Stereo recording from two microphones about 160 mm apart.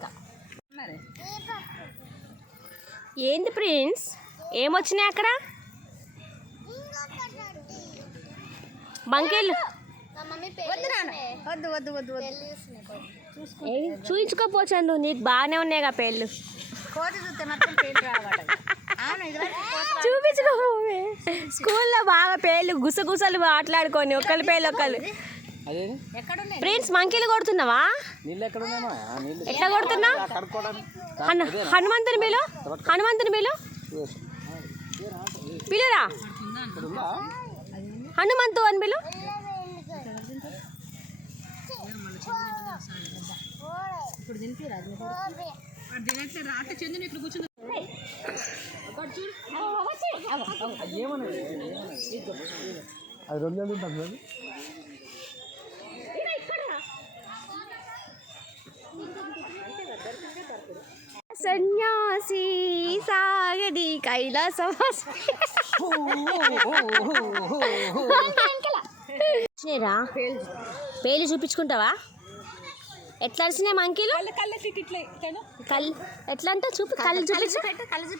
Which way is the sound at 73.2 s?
25° left (ahead or behind).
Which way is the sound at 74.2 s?
40° left (ahead or behind).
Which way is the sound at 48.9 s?
30° right (ahead or behind).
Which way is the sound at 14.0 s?
50° right (ahead or behind).